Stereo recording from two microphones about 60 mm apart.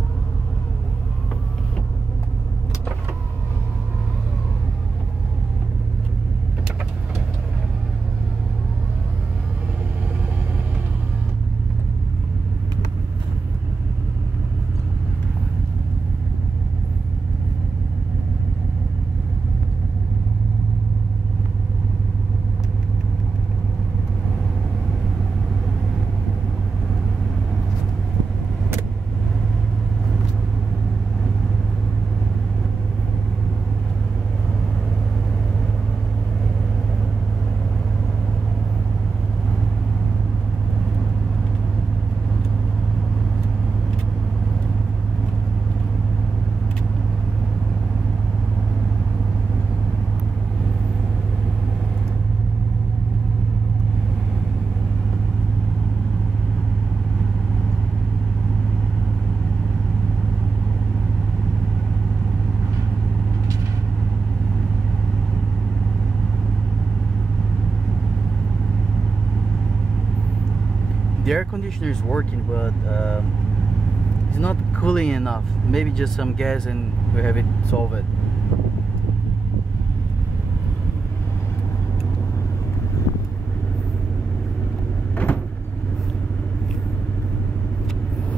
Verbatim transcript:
The air conditioner is working, but um, it's not cooling enough. Maybe just some gas and we have it solved.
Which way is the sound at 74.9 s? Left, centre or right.
Centre.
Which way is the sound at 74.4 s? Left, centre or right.
Left.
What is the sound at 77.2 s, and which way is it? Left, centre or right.
Speech, left.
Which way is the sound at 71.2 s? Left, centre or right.
Centre.